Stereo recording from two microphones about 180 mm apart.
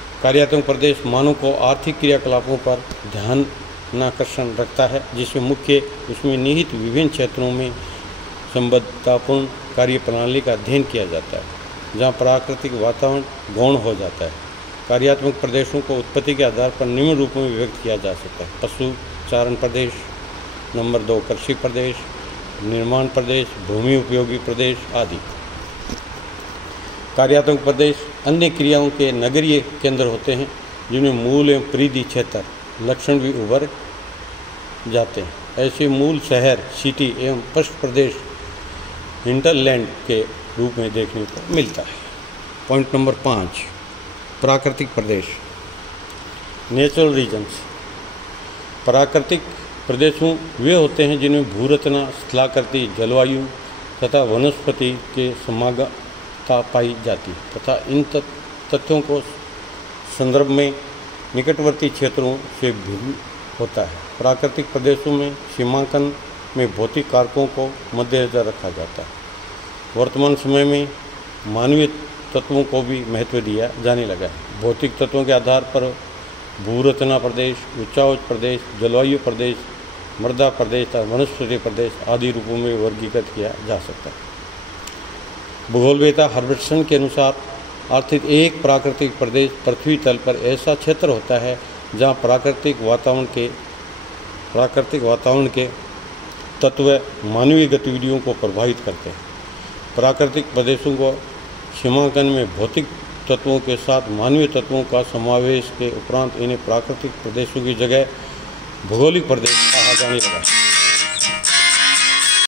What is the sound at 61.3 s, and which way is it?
Speech, 30° left (ahead or behind).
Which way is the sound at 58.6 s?
30° left (ahead or behind).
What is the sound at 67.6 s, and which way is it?
Speech, 35° left (ahead or behind).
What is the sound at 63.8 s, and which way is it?
Speech, 35° left (ahead or behind).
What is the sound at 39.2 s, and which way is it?
Speech, 35° left (ahead or behind).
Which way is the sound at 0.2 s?
40° left (ahead or behind).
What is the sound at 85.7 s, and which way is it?
Speech, 45° left (ahead or behind).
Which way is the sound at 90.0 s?
45° left (ahead or behind).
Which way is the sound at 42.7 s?
40° left (ahead or behind).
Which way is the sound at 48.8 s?
35° left (ahead or behind).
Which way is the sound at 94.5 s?
45° left (ahead or behind).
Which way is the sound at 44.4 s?
35° left (ahead or behind).